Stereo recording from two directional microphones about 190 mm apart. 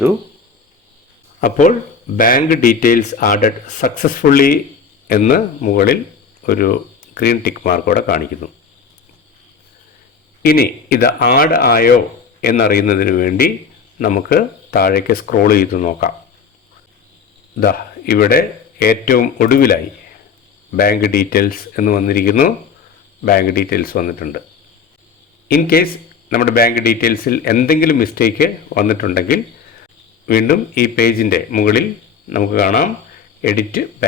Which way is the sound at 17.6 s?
50° left (ahead or behind).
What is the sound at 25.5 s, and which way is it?
A man's voice, 50° left (ahead or behind).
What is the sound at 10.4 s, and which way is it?
Speech, 50° left (ahead or behind).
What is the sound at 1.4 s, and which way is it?
Speech, 45° left (ahead or behind).